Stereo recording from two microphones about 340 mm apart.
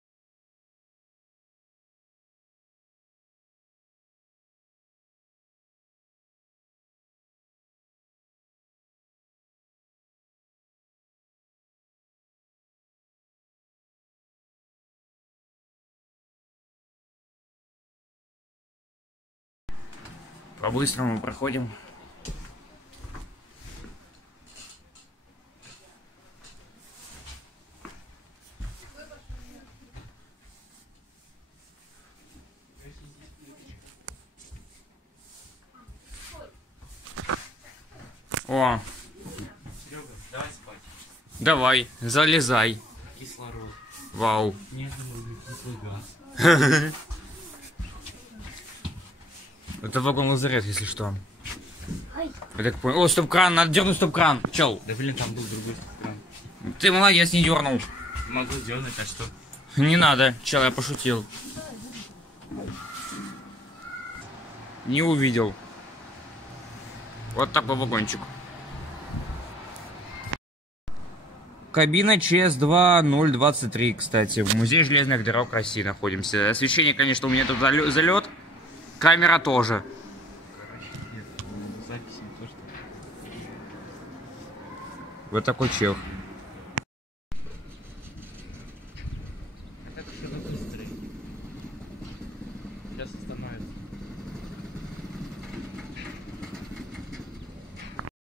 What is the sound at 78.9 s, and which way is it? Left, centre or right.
A man's voice, centre.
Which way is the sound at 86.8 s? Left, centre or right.
Right.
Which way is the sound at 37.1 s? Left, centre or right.
Right.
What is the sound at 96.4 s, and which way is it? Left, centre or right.
Vehicle, centre.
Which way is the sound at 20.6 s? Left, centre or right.
Centre.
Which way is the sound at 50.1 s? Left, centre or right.
Centre.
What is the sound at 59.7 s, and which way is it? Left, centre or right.
Speech, centre.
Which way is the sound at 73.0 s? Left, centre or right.
Centre.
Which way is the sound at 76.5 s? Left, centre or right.
Centre.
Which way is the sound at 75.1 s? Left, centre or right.
Centre.